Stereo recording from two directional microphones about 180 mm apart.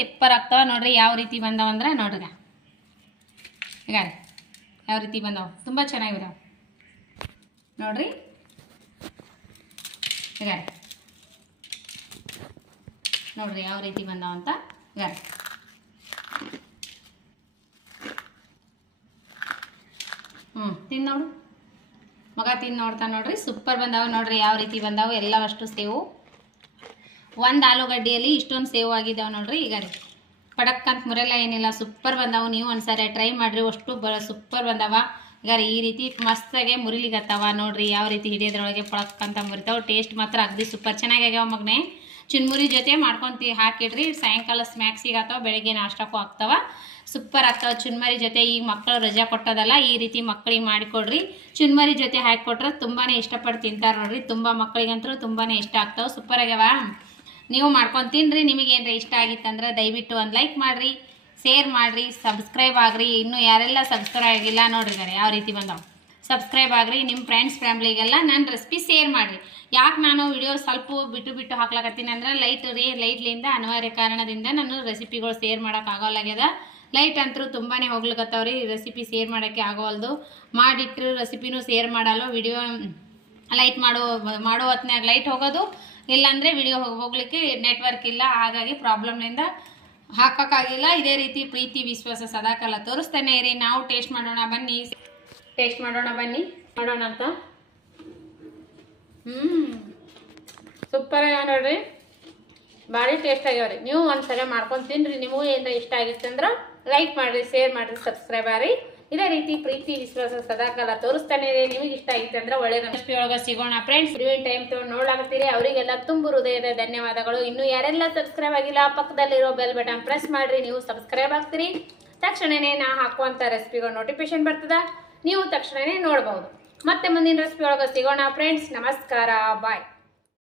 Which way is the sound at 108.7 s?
5° right (ahead or behind).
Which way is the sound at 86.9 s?
55° left (ahead or behind).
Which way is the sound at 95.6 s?
10° left (ahead or behind).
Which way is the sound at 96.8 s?
30° left (ahead or behind).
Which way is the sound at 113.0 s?
55° left (ahead or behind).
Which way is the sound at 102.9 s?
5° left (ahead or behind).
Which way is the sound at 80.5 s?
45° left (ahead or behind).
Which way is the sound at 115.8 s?
Centre (ahead or behind).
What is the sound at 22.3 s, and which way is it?
A woman's voice, 60° left (ahead or behind).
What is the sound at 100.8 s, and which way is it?
A woman's voice, 5° left (ahead or behind).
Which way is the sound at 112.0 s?
15° left (ahead or behind).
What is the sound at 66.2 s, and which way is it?
A woman's voice, 45° left (ahead or behind).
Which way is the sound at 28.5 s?
45° left (ahead or behind).